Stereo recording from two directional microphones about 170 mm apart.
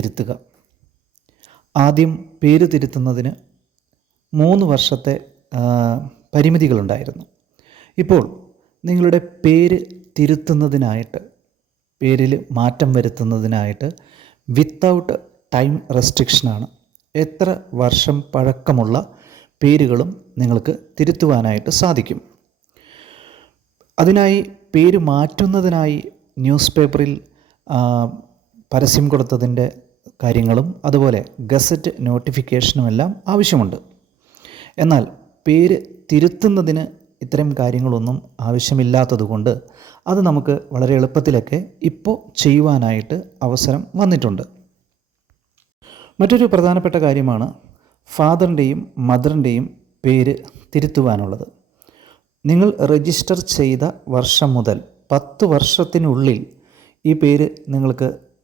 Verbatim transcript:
തിരുത്തുക. ആദ്യം പേര് തിരുത്തുന്നതിന് മൂന്ന് വർഷത്തെ പരിമിതികളുണ്ടായിരുന്നു. ഇപ്പോൾ നിങ്ങളുടെ പേര് തിരുത്തുന്നതിനായിട്ട്, പേരിൽ മാറ്റം വരുത്തുന്നതിനായിട്ട് വിത്തൗട്ട് ടൈം റെസ്ട്രിക്ഷനാണ്. എത്ര വർഷം പഴക്കമുള്ള പേരുകളും നിങ്ങൾക്ക് തിരുത്തുവാനായിട്ട് സാധിക്കും. അതിനായി പേര് മാറ്റുന്നതിനായി ന്യൂസ് പേപ്പറിൽ പരസ്യം കൊടുത്തതിൻ്റെ കാര്യങ്ങളും അതുപോലെ ഗസറ്റ് നോട്ടിഫിക്കേഷനുമെല്ലാം ആവശ്യമുണ്ട്. എന്നാൽ പേര് തിരുത്തുന്നതിന് ഇത്തരം കാര്യങ്ങളൊന്നും ആവശ്യമില്ലാത്തതുകൊണ്ട് അത് നമുക്ക് വളരെ എളുപ്പത്തിലൊക്കെ ഇപ്പോൾ ചെയ്യുവാനായിട്ട് അവസരം വന്നിട്ടുണ്ട്. മറ്റൊരു പ്രധാനപ്പെട്ട കാര്യമാണ് ഫാദറിൻ്റെയും മദറിൻ്റെയും പേര് തിരുത്തുവാനുള്ളത്. നിങ്ങൾ രജിസ്റ്റർ ചെയ്ത വർഷം മുതൽ പത്ത് വർഷത്തിനുള്ളിൽ ഈ പേര് നിങ്ങൾക്ക്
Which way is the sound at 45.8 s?
25° right (ahead or behind).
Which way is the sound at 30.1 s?
30° right (ahead or behind).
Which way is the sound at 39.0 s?
25° right (ahead or behind).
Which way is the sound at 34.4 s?
30° right (ahead or behind).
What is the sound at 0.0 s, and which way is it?
A man's voice, 30° right (ahead or behind).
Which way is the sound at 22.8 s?
30° right (ahead or behind).